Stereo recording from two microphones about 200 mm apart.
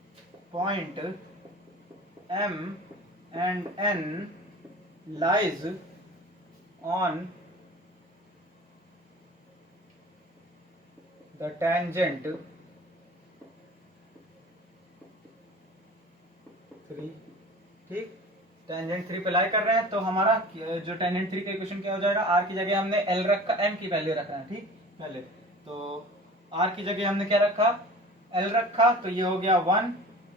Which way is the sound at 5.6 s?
20° right (ahead or behind).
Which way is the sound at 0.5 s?
25° right (ahead or behind).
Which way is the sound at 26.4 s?
25° right (ahead or behind).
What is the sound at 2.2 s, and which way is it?
A man's voice, 25° right (ahead or behind).